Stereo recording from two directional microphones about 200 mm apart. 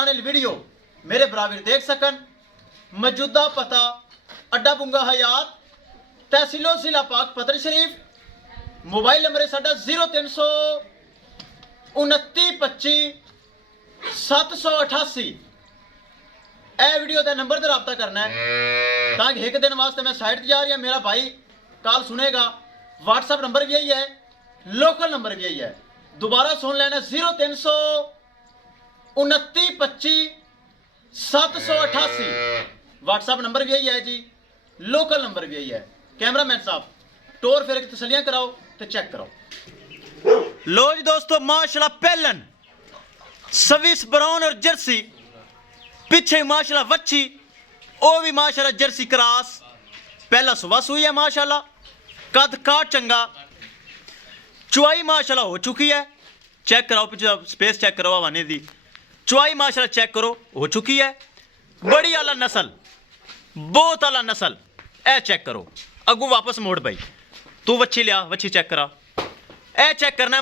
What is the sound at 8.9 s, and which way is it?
A man's voice, 10° left (ahead or behind).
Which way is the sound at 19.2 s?
10° left (ahead or behind).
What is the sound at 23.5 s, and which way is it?
A man's voice, 10° left (ahead or behind).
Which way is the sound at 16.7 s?
10° left (ahead or behind).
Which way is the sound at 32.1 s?
50° right (ahead or behind).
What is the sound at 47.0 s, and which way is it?
A man's voice, 10° left (ahead or behind).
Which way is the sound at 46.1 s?
15° left (ahead or behind).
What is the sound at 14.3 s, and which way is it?
A man's voice, 10° left (ahead or behind).